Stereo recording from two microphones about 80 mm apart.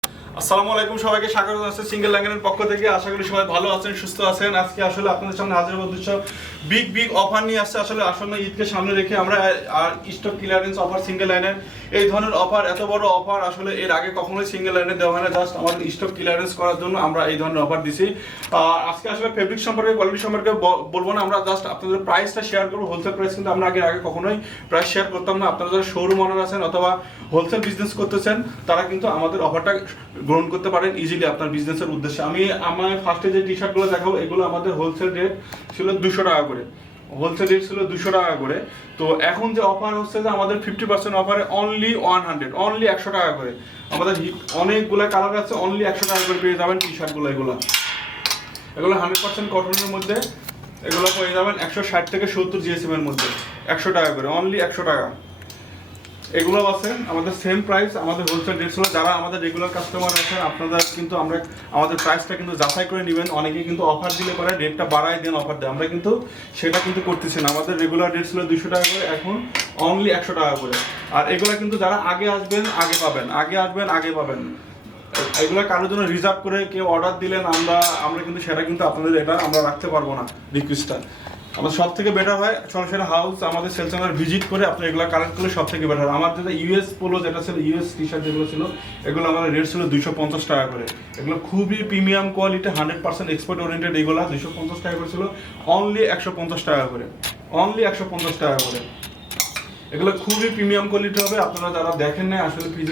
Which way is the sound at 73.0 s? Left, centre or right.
Centre.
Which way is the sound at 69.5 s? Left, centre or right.
Centre.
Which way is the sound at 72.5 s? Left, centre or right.
Centre.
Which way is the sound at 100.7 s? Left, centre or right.
Centre.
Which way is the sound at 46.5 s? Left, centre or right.
Centre.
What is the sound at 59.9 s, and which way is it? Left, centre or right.
Coin, centre.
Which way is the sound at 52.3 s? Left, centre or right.
Centre.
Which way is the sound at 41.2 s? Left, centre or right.
Centre.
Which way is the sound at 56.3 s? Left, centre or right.
Left.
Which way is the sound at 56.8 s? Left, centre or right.
Centre.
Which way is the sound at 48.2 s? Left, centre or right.
Centre.